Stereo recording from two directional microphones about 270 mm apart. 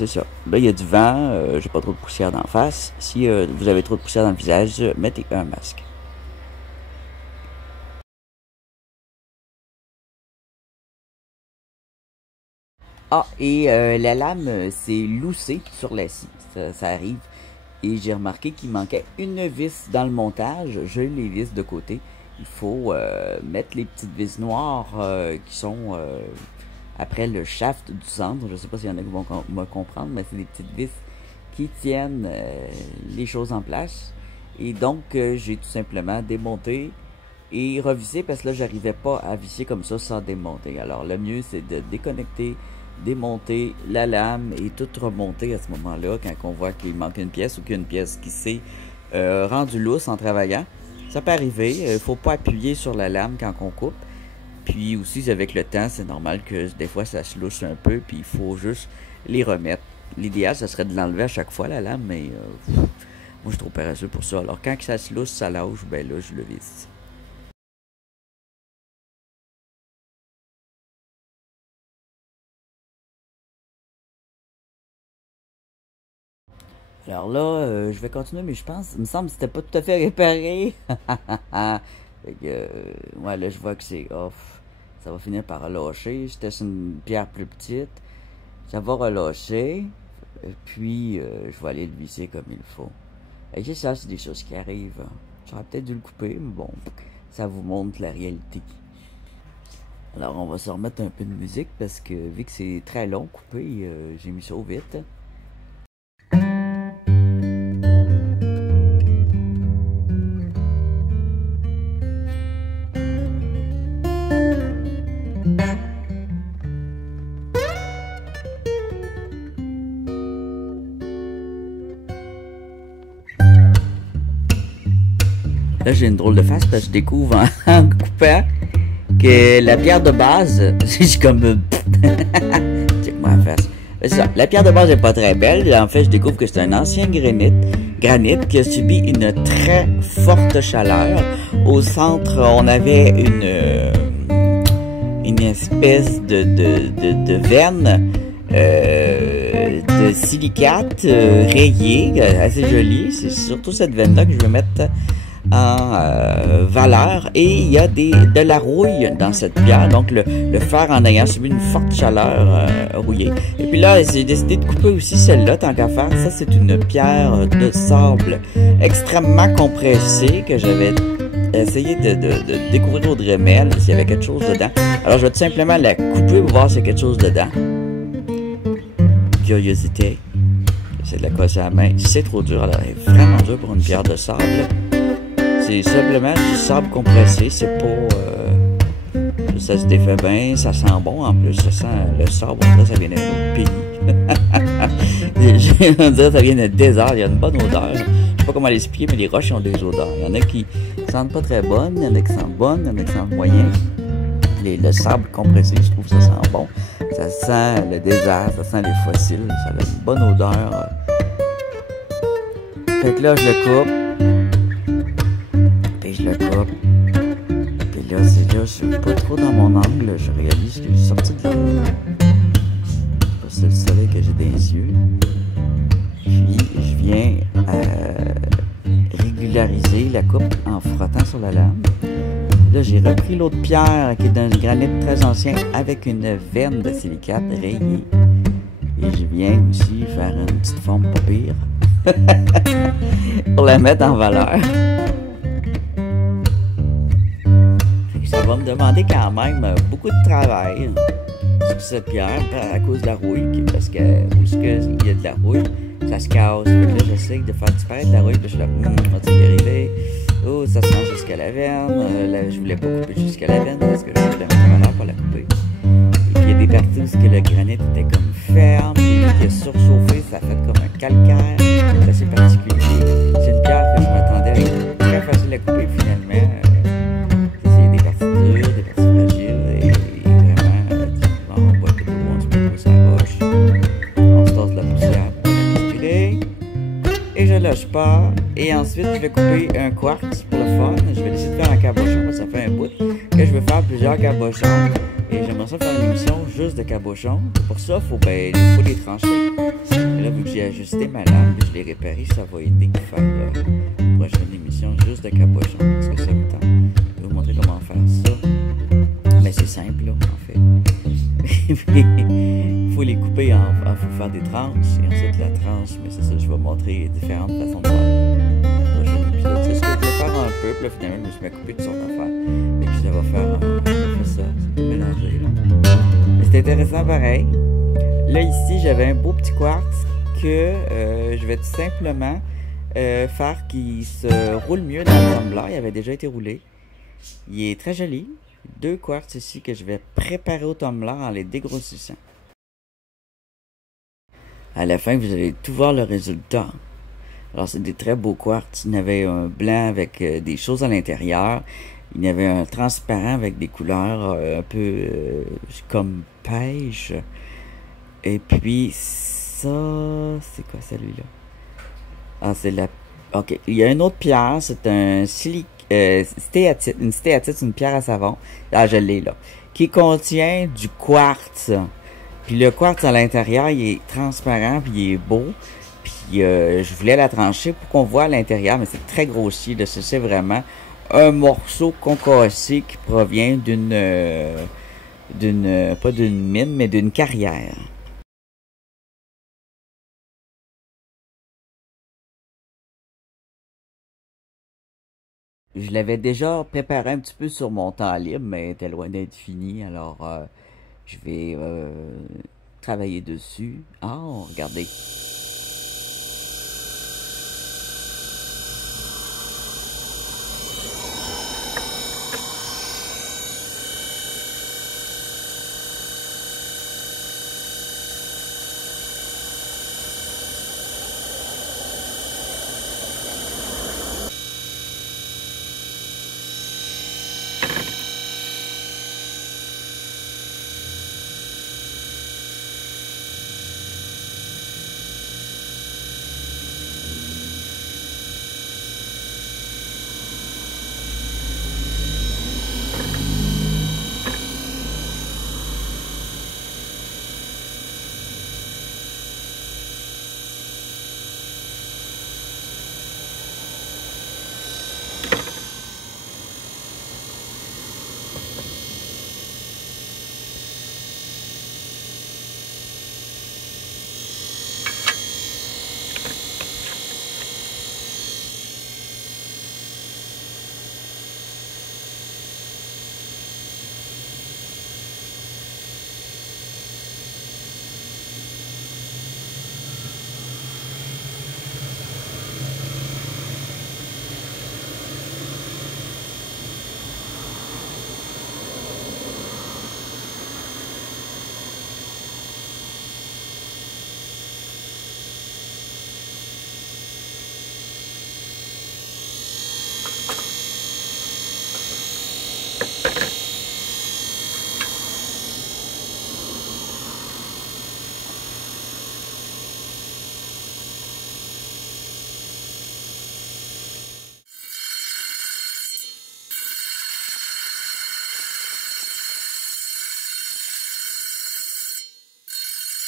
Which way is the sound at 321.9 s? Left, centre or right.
Centre.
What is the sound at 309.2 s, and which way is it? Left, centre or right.
Music, centre.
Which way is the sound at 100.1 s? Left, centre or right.
Left.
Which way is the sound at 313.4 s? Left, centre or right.
Left.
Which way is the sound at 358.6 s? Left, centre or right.
Left.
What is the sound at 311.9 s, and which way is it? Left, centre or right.
Music, centre.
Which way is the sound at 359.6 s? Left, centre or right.
Left.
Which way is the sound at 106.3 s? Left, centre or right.
Centre.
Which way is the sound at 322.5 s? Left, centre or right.
Centre.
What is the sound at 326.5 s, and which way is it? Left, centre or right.
Speech, left.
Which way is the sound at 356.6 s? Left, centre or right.
Left.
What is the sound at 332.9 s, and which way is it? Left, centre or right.
Speech, left.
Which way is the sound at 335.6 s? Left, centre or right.
Left.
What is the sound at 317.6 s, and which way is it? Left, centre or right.
Music, centre.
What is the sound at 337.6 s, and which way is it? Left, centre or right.
Speech, left.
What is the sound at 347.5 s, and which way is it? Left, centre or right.
Speech, left.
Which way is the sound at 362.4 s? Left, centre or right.
Left.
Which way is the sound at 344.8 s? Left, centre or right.
Left.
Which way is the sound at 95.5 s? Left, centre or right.
Centre.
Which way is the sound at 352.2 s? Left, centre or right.
Left.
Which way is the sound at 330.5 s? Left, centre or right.
Left.